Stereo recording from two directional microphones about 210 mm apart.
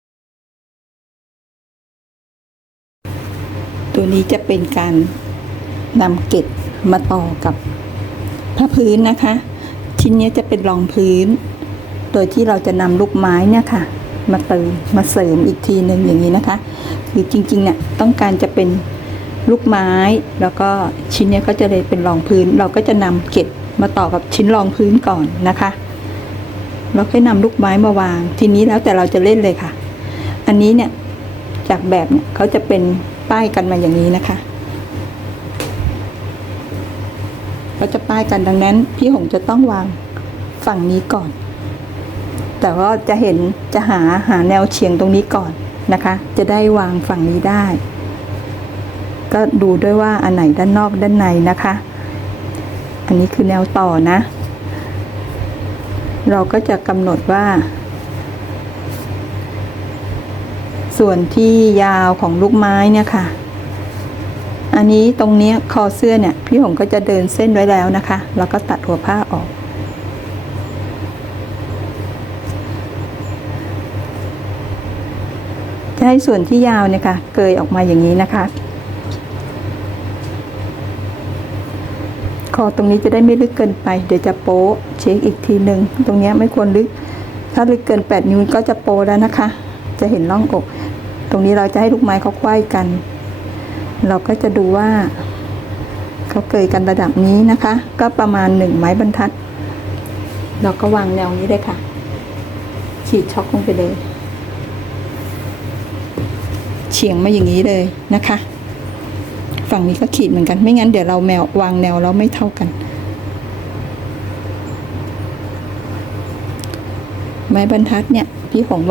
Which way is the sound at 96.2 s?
10° right (ahead or behind).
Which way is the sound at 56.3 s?
5° right (ahead or behind).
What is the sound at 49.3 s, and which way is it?
Speech, 10° right (ahead or behind).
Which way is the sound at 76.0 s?
5° right (ahead or behind).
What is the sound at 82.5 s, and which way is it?
A woman's voice, 10° right (ahead or behind).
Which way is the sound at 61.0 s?
5° left (ahead or behind).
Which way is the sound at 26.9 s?
5° left (ahead or behind).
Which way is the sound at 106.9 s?
35° right (ahead or behind).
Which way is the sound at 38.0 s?
20° right (ahead or behind).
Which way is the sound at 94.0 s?
10° right (ahead or behind).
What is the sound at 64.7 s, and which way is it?
A woman's voice, centre (ahead or behind).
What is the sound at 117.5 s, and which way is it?
A woman's voice, 35° right (ahead or behind).